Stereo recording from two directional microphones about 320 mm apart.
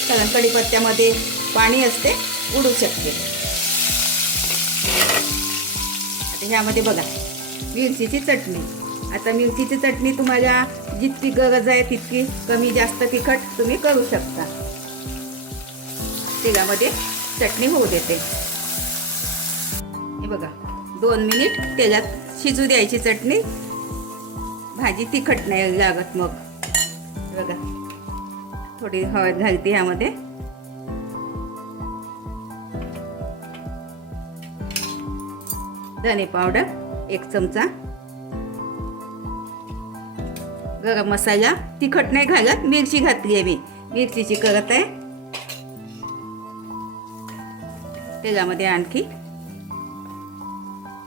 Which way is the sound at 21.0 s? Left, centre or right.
Right.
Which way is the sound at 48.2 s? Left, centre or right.
Right.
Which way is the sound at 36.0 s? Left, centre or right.
Right.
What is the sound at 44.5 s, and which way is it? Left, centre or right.
A woman's voice, right.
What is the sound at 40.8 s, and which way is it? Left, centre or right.
A woman's voice, right.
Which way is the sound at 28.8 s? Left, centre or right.
Right.